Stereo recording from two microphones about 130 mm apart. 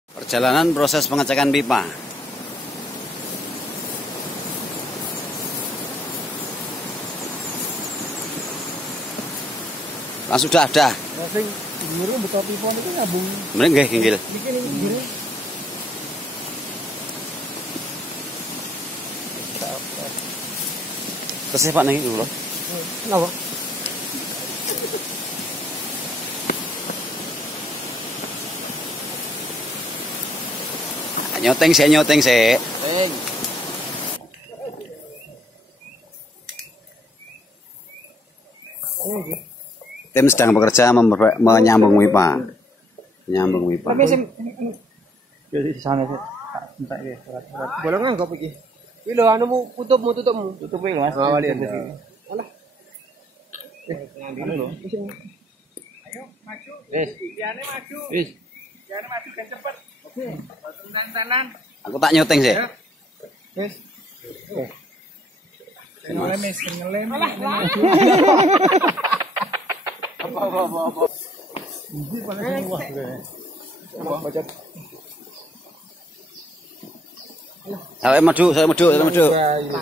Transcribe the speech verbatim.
Perjalanan proses pengecekan pipa. Lah sudah ada. Sing biru betul pipa niku nyambung. Mrene nggih inggil. Niki nggih. Tesih Pak niki lho. Napa? Nyoteng sih, nyoteng sih. Tim sedang bekerja menyambung pipa. Menyambung pipa. Tapi sing di sana sih. Entek iki, surat-surat. Bolongan kok iki. Kuwi lho anumu tutupmu, tutupmu. Tutup iki lho Mas. Awali iki. Alah. Eh, ngambil lho. Ayo maju. Wis. Iane maju. Wis. Iane maju kan cepet. Oke. Tenan-tenan. Aku tak nyoteng sih. Wis. Oh. Ngelem, ngelem. Apa-apa. Ini paling wah gue. Baca. Saya maju, saya maju, saya maju.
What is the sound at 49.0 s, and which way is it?
Speech, 20° right (ahead or behind).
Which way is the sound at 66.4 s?
85° right.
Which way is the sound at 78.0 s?
10° right (ahead or behind).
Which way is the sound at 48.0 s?
40° right (ahead or behind).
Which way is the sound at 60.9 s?
40° right (ahead or behind).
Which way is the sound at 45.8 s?
35° right (ahead or behind).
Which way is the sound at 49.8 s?
45° right (ahead or behind).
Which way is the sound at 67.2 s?
25° right (ahead or behind).